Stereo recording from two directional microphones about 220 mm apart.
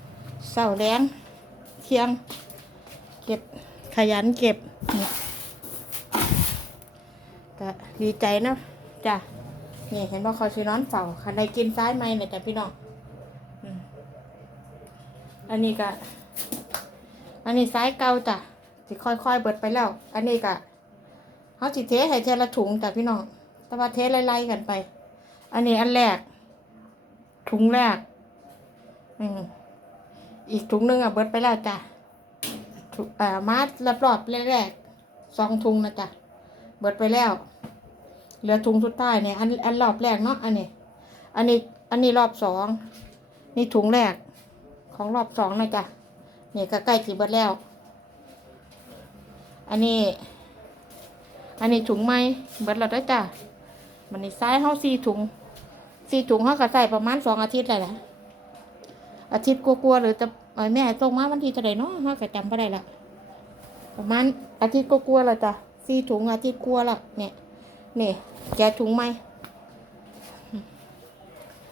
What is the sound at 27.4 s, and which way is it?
A woman's voice, 5° left (ahead or behind).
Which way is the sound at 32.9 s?
10° left (ahead or behind).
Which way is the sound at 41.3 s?
10° left (ahead or behind).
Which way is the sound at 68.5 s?
5° right (ahead or behind).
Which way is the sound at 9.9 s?
15° left (ahead or behind).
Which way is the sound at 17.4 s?
5° left (ahead or behind).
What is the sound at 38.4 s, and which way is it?
A woman's voice, 25° left (ahead or behind).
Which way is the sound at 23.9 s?
20° left (ahead or behind).